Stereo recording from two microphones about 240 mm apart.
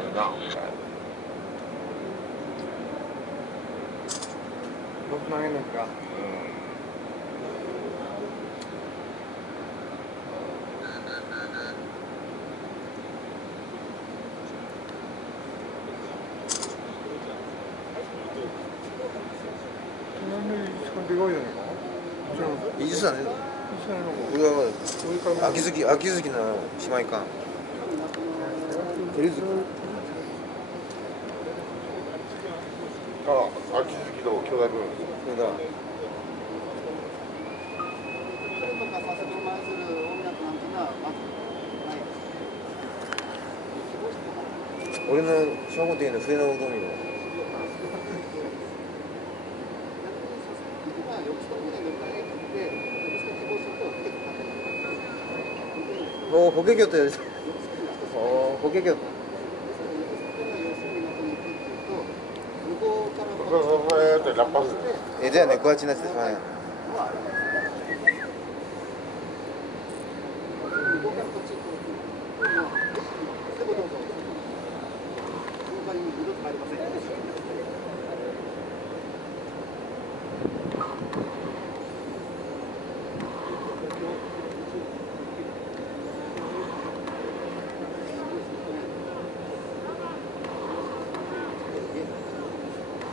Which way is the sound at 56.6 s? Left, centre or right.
Centre.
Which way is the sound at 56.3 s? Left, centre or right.
Right.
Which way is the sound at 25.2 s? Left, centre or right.
Centre.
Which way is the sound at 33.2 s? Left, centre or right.
Centre.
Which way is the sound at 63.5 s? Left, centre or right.
Right.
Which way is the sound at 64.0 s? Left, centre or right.
Centre.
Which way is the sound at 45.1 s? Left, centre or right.
Centre.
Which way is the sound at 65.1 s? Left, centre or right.
Centre.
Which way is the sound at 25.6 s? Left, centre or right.
Centre.